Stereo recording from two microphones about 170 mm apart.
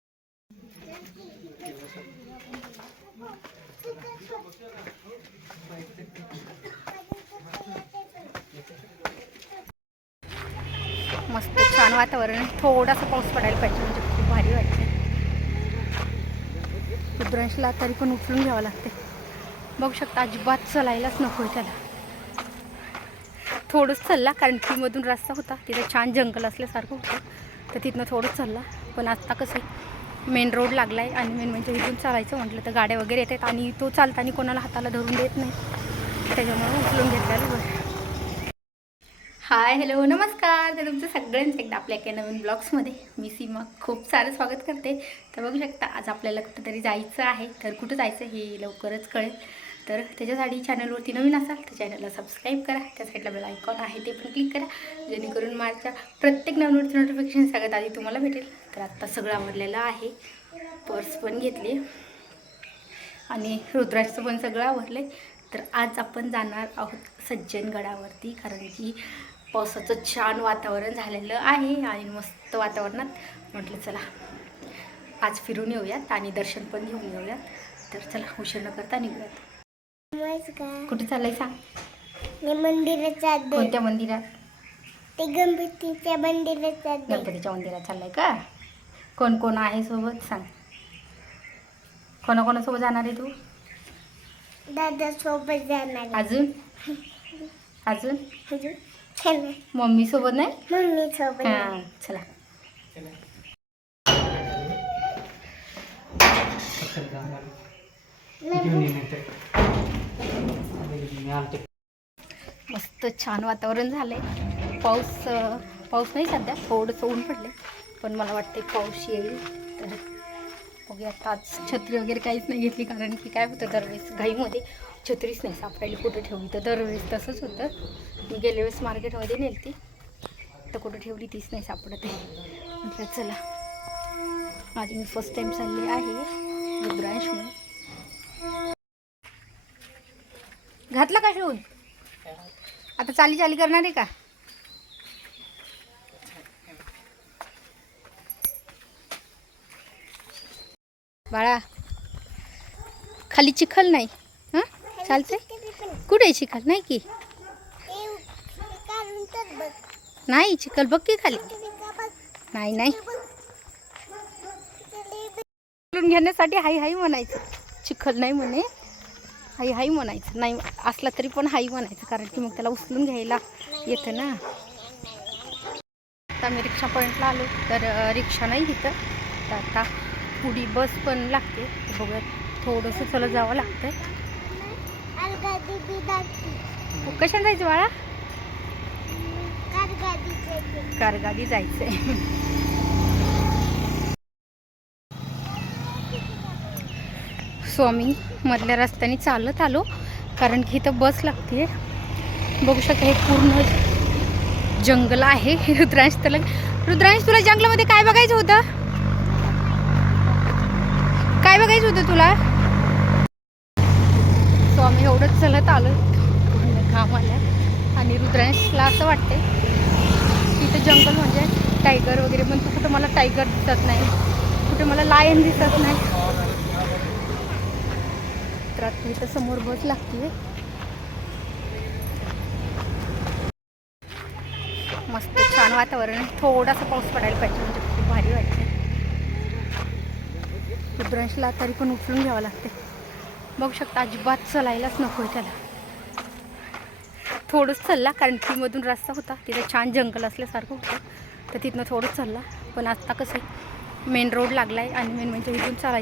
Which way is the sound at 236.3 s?
45° right (ahead or behind).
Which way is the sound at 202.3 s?
55° left (ahead or behind).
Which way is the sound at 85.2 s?
5° left (ahead or behind).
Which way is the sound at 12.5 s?
45° right (ahead or behind).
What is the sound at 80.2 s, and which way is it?
A child's voice, 10° left (ahead or behind).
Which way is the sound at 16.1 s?
90° left.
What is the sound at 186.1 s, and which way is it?
Speech, 20° left (ahead or behind).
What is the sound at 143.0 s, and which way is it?
Speech, 20° right (ahead or behind).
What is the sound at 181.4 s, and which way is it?
Speech, 65° left (ahead or behind).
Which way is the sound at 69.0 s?
5° right (ahead or behind).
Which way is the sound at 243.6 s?
5° right (ahead or behind).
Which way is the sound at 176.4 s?
10° right (ahead or behind).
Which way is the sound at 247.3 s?
10° right (ahead or behind).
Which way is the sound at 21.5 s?
45° right (ahead or behind).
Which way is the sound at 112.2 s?
Centre (ahead or behind).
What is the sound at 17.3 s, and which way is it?
Speech, 20° right (ahead or behind).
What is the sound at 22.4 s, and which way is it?
Clip-clop, 5° right (ahead or behind).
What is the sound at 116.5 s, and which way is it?
A woman's voice, 10° right (ahead or behind).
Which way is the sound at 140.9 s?
20° right (ahead or behind).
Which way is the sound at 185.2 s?
30° left (ahead or behind).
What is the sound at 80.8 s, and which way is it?
A woman's voice, 5° right (ahead or behind).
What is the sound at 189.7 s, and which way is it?
Vehicle, 35° left (ahead or behind).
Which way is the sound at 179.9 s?
70° left (ahead or behind).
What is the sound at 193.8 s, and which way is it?
Vehicle, 40° left (ahead or behind).